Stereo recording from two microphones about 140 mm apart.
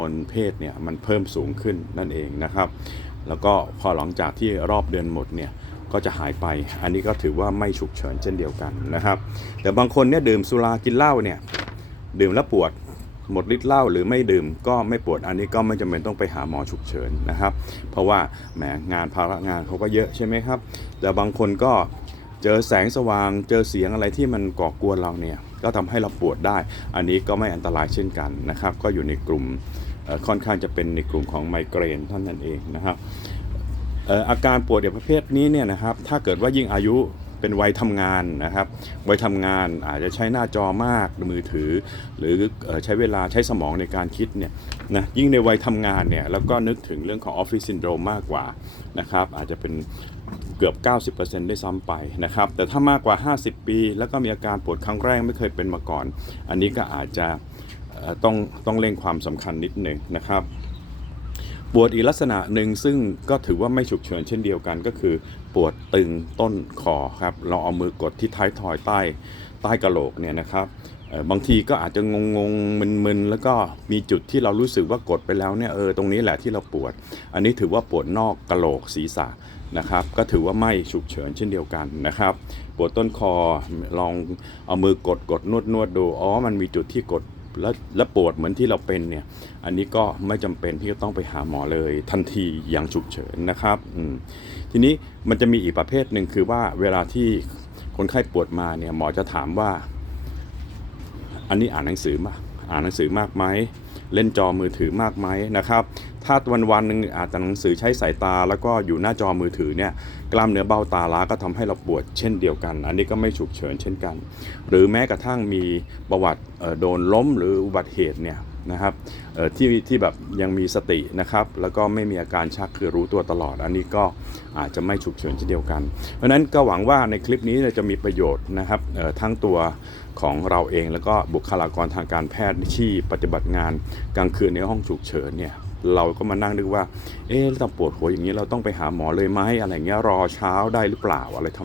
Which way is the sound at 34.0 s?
35° left (ahead or behind).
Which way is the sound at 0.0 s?
35° left (ahead or behind).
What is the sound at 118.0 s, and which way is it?
Speech, 30° left (ahead or behind).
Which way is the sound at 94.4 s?
35° left (ahead or behind).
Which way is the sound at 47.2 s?
35° left (ahead or behind).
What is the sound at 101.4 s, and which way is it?
Speech, 35° left (ahead or behind).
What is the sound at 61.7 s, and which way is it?
Speech, 35° left (ahead or behind).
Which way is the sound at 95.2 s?
30° left (ahead or behind).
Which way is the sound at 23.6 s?
30° left (ahead or behind).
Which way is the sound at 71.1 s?
35° left (ahead or behind).